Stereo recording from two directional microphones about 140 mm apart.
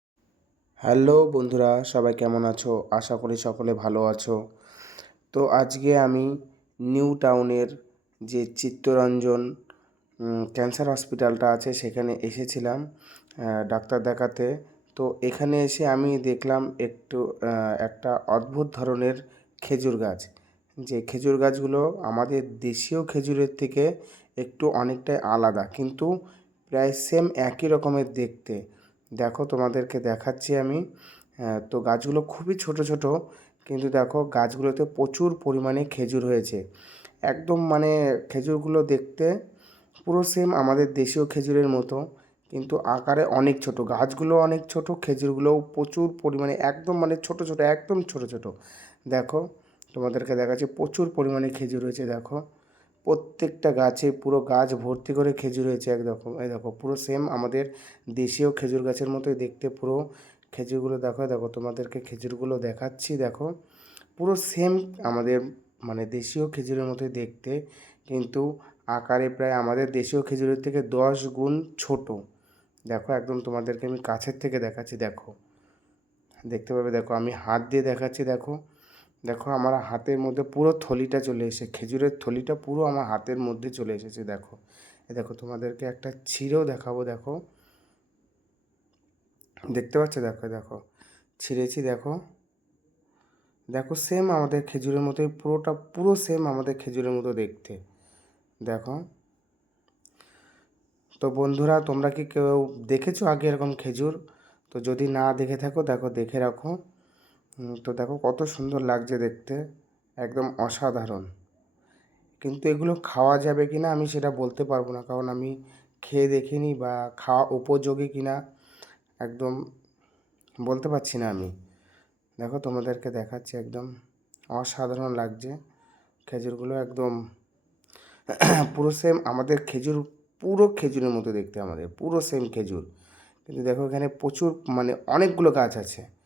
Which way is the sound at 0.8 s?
50° right (ahead or behind).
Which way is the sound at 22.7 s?
15° right (ahead or behind).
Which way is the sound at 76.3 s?
15° right (ahead or behind).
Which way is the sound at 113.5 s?
10° right (ahead or behind).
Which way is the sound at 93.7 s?
15° right (ahead or behind).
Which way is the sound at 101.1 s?
15° right (ahead or behind).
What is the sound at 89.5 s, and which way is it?
Speech, 10° right (ahead or behind).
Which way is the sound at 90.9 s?
10° right (ahead or behind).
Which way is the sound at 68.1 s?
10° right (ahead or behind).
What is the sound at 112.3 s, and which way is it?
Speech, 10° right (ahead or behind).